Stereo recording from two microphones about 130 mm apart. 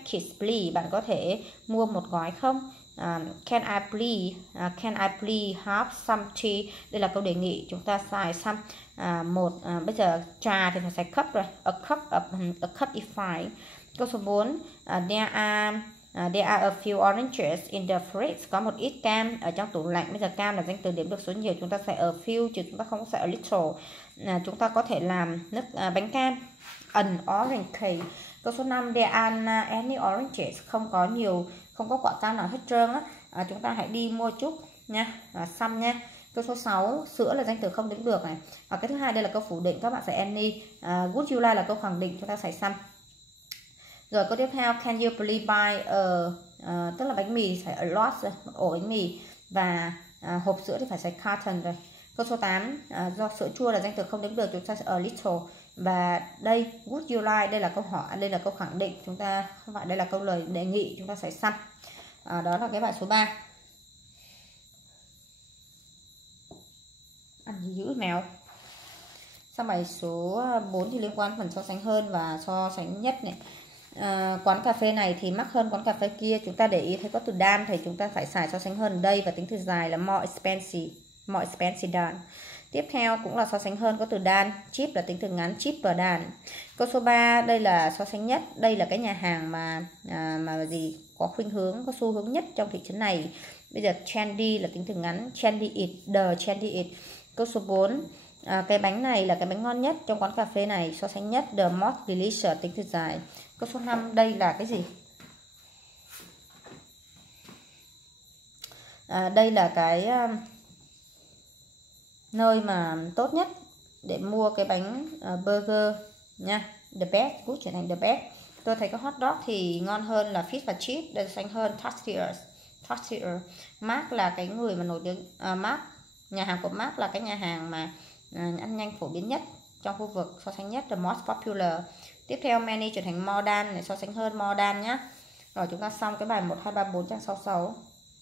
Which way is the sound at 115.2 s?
20° right (ahead or behind).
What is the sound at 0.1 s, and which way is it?
A woman's voice, 10° right (ahead or behind).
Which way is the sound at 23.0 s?
10° right (ahead or behind).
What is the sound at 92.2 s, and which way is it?
Speech, 15° right (ahead or behind).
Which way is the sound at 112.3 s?
25° right (ahead or behind).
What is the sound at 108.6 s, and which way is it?
A woman's voice, 25° right (ahead or behind).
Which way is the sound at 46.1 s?
20° right (ahead or behind).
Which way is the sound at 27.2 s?
15° right (ahead or behind).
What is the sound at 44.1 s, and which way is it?
A woman's voice, 20° right (ahead or behind).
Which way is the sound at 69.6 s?
25° right (ahead or behind).